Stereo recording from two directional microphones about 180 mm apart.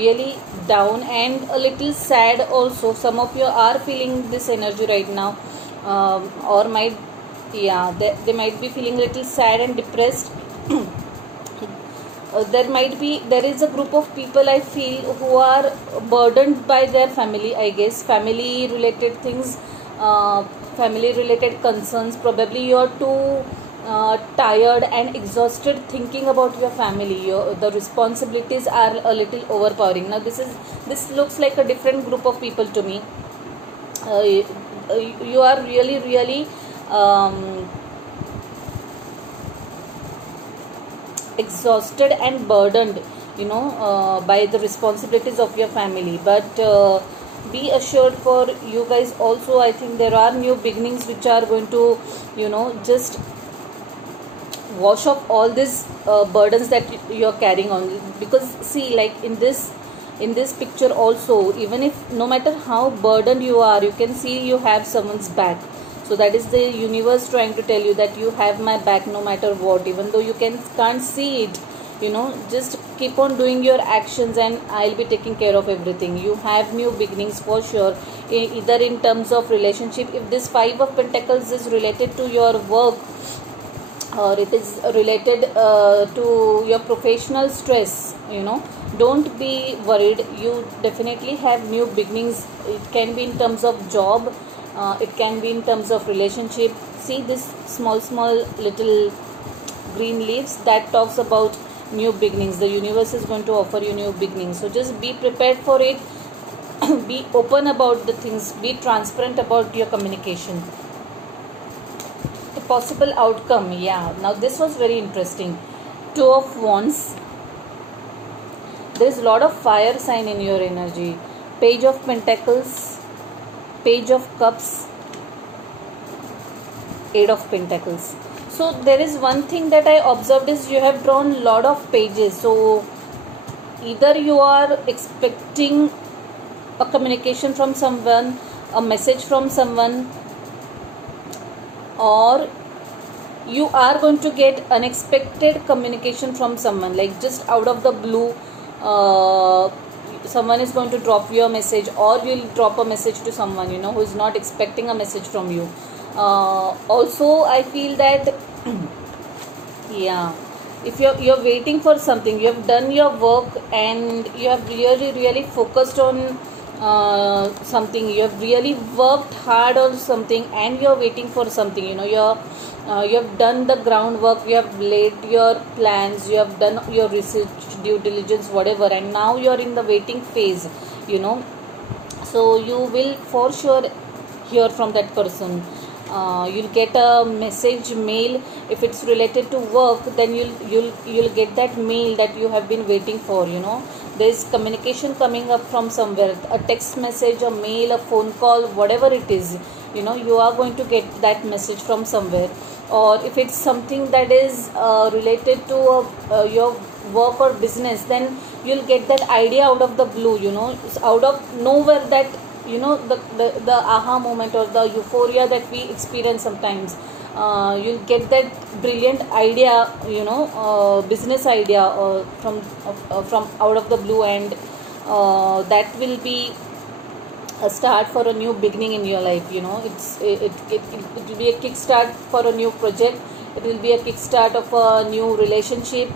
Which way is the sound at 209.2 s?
30° right (ahead or behind).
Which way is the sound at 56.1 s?
25° right (ahead or behind).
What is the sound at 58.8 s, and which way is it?
A woman's voice, 30° right (ahead or behind).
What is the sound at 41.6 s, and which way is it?
A woman's voice, 30° right (ahead or behind).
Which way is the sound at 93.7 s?
25° right (ahead or behind).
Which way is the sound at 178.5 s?
25° right (ahead or behind).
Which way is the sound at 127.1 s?
30° right (ahead or behind).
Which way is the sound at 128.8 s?
35° right (ahead or behind).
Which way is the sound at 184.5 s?
25° right (ahead or behind).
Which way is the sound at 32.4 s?
30° right (ahead or behind).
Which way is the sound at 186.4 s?
30° right (ahead or behind).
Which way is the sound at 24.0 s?
25° right (ahead or behind).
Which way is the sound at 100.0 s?
30° right (ahead or behind).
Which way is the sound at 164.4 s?
30° right (ahead or behind).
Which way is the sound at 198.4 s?
25° right (ahead or behind).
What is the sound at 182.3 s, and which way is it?
A woman's voice, 25° right (ahead or behind).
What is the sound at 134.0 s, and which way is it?
A woman's voice, 30° right (ahead or behind).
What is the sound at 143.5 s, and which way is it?
A woman's voice, 30° right (ahead or behind).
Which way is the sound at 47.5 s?
30° right (ahead or behind).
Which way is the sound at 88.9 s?
25° right (ahead or behind).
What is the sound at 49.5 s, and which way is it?
Speech, 30° right (ahead or behind).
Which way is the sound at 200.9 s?
30° right (ahead or behind).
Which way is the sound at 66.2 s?
25° right (ahead or behind).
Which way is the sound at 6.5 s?
25° right (ahead or behind).